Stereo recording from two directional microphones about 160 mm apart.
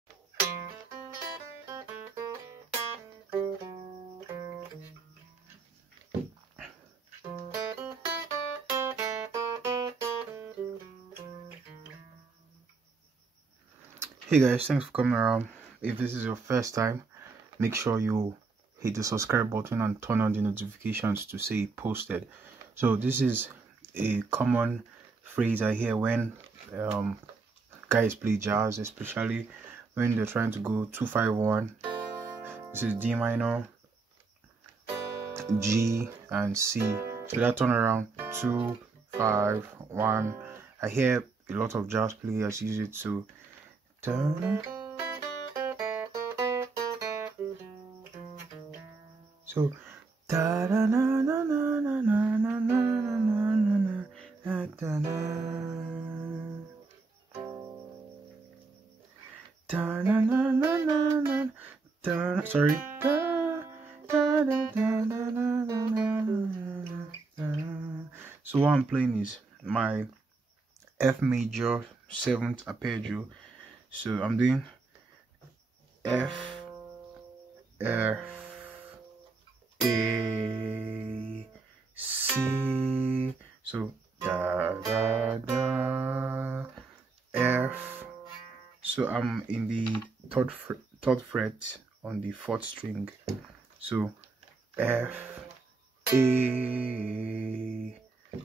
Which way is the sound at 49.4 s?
15° right (ahead or behind).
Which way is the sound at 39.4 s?
15° right (ahead or behind).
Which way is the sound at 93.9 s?
10° right (ahead or behind).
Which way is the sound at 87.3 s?
15° right (ahead or behind).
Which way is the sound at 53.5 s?
Centre (ahead or behind).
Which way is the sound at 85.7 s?
10° right (ahead or behind).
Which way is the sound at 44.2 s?
15° right (ahead or behind).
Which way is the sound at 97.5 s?
5° left (ahead or behind).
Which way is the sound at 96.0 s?
15° right (ahead or behind).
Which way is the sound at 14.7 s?
5° right (ahead or behind).